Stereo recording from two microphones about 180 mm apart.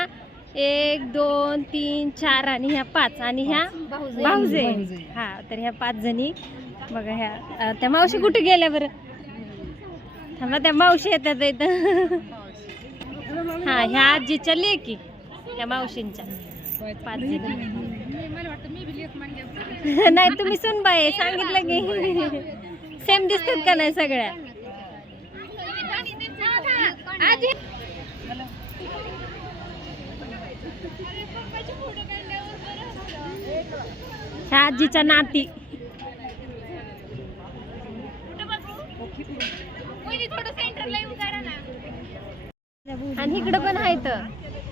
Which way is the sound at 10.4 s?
10° left (ahead or behind).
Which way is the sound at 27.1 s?
55° right (ahead or behind).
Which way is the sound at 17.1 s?
5° left (ahead or behind).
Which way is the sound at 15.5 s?
Centre (ahead or behind).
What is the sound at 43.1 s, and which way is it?
A woman's voice, 10° right (ahead or behind).